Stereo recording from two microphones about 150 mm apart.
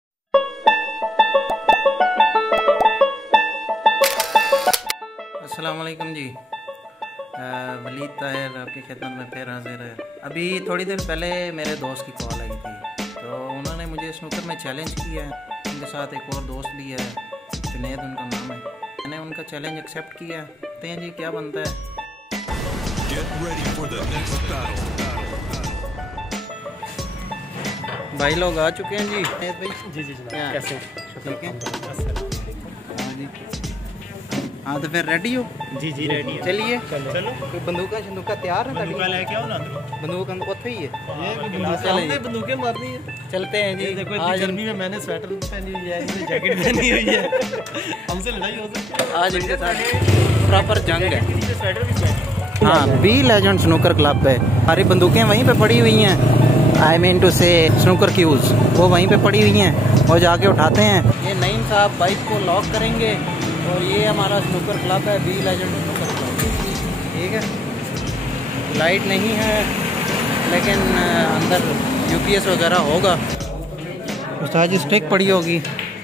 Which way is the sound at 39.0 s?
55° right (ahead or behind).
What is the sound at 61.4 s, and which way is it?
Speech, 10° left (ahead or behind).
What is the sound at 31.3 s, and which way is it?
Cash register, centre (ahead or behind).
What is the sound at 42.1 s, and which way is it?
Speech, 45° right (ahead or behind).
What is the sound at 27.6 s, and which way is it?
Speech, centre (ahead or behind).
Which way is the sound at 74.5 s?
50° right (ahead or behind).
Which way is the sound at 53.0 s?
15° right (ahead or behind).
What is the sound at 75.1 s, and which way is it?
Speech, 25° right (ahead or behind).